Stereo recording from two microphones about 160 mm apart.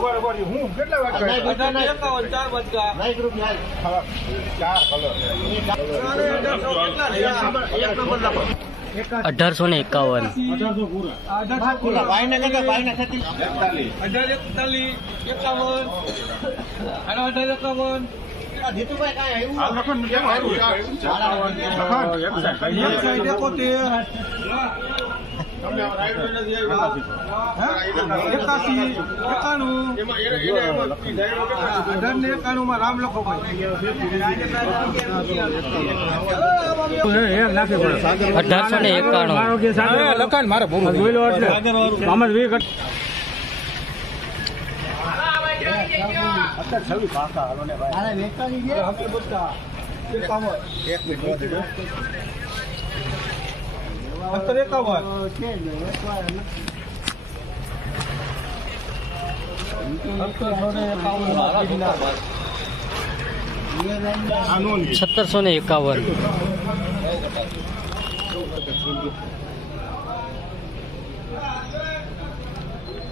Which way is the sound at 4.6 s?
Centre (ahead or behind).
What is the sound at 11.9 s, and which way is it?
A man's voice, 50° right (ahead or behind).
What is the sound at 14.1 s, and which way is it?
A man's voice, 70° right (ahead or behind).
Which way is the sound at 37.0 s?
20° left (ahead or behind).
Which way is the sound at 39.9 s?
40° right (ahead or behind).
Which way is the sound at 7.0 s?
20° right (ahead or behind).